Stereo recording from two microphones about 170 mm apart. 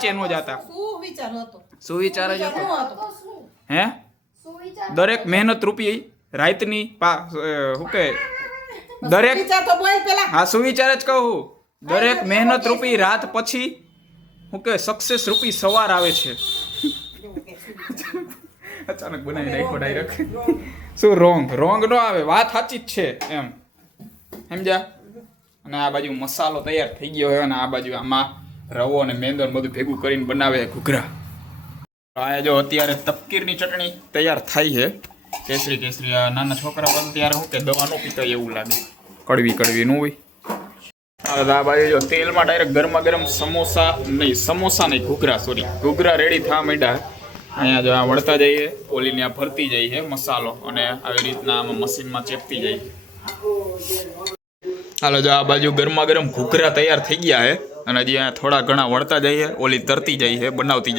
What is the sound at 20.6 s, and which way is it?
Speech, 10° right (ahead or behind).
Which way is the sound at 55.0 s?
5° right (ahead or behind).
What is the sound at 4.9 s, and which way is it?
A man's voice, centre (ahead or behind).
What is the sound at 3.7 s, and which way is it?
Speech, 10° left (ahead or behind).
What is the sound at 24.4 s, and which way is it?
Speech, centre (ahead or behind).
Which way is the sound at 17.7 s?
5° right (ahead or behind).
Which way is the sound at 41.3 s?
15° right (ahead or behind).